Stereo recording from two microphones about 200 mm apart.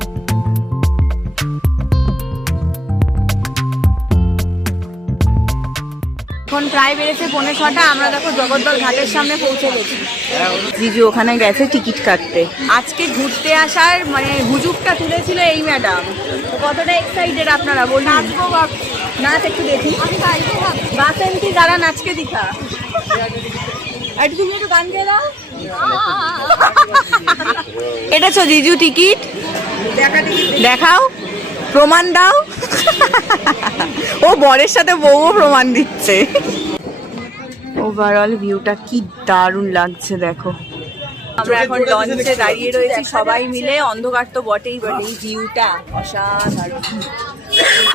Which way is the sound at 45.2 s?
30° right (ahead or behind).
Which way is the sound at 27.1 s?
5° right (ahead or behind).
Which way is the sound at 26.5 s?
10° right (ahead or behind).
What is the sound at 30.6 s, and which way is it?
Speech, 5° left (ahead or behind).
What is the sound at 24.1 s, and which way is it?
Speech, 35° right (ahead or behind).